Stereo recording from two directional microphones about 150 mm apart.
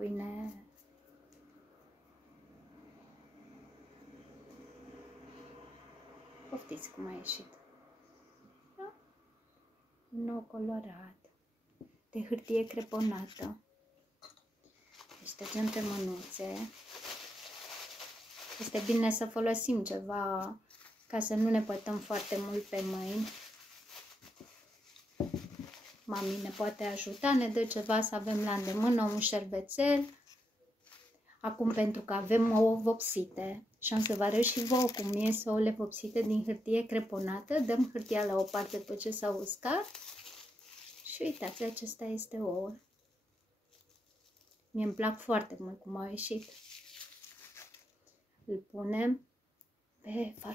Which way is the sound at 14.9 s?
Centre (ahead or behind).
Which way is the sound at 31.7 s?
10° right (ahead or behind).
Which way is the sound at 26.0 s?
Centre (ahead or behind).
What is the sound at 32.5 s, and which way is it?
Speech, 15° left (ahead or behind).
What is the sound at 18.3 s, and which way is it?
Speech, centre (ahead or behind).